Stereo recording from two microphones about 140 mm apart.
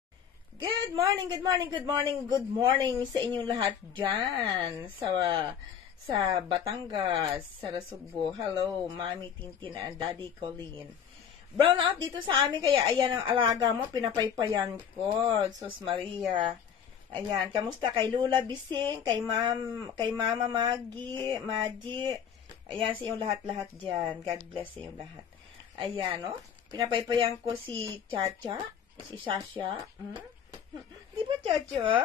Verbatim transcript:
Good morning, good morning, good morning, good morning sa inyong lahat dyan sa, sa Batangas, sa Nasugbo. Hello, Mami Tintin and Daddy Colleen. Brown out dito sa amin, kaya ayan ang alaga mo, pinapaypayan ko. Sus Maria. Ayan, kamusta kay Lula Bising, kay, Mam, kay Mama Maggie, Maggie. Ayan, sa inyong lahat-lahat dyan. God bless sa inyong lahat. Ayan, no? Pinapaypayan ko si Chacha, si Sasha. Hmm? Di ba, Chacha?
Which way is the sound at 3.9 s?
35° right (ahead or behind).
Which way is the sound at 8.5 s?
30° right (ahead or behind).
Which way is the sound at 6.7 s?
35° right (ahead or behind).